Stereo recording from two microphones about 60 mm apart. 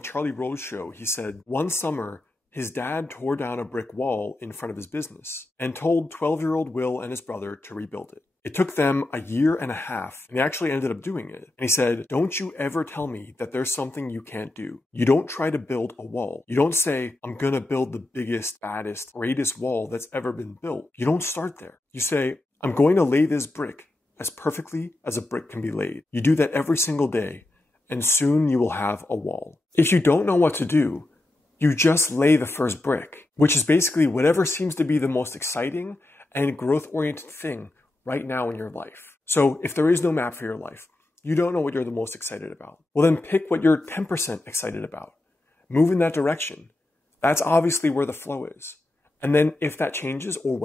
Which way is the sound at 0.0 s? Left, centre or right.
Left.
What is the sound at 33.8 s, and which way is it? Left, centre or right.
Speech, left.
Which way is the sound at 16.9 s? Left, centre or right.
Left.